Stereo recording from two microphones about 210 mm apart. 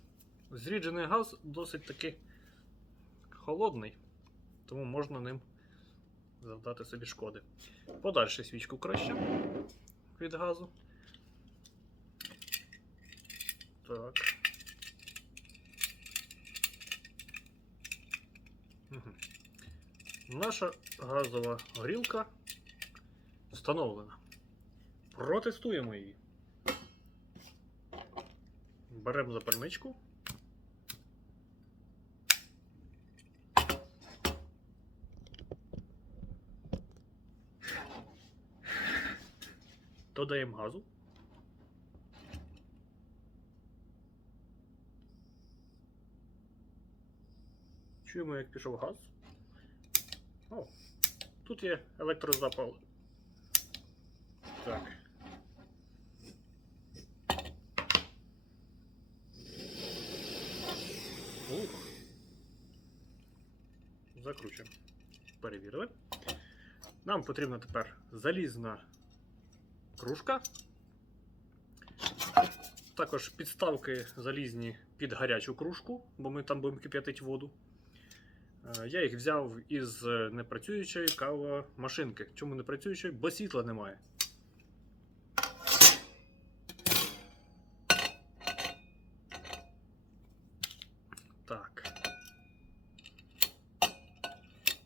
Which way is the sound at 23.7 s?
Centre (ahead or behind).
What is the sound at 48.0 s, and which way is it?
Speech, 10° left (ahead or behind).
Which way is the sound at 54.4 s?
Centre (ahead or behind).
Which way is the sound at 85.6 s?
25° right (ahead or behind).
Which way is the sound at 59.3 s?
Centre (ahead or behind).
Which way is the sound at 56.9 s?
5° right (ahead or behind).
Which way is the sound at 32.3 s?
5° right (ahead or behind).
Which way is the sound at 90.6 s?
25° left (ahead or behind).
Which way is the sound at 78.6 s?
Centre (ahead or behind).